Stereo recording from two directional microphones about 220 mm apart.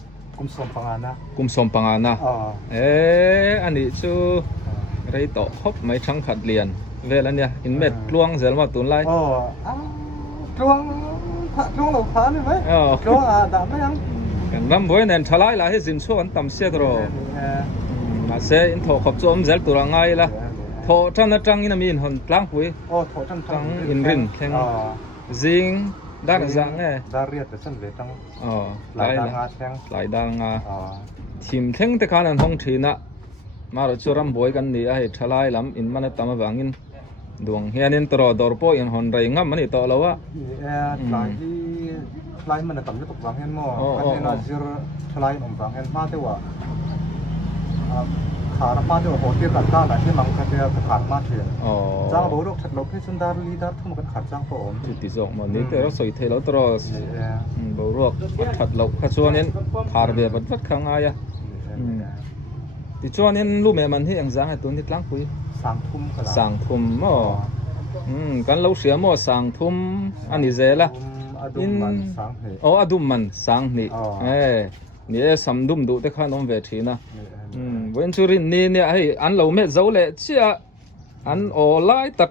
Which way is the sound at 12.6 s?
10° left (ahead or behind).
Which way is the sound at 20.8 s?
10° left (ahead or behind).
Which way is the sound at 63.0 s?
10° left (ahead or behind).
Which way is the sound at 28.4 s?
10° left (ahead or behind).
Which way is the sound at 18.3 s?
10° left (ahead or behind).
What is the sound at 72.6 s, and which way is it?
Speech, 10° left (ahead or behind).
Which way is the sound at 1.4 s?
10° left (ahead or behind).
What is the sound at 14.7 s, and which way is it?
Speech, 10° left (ahead or behind).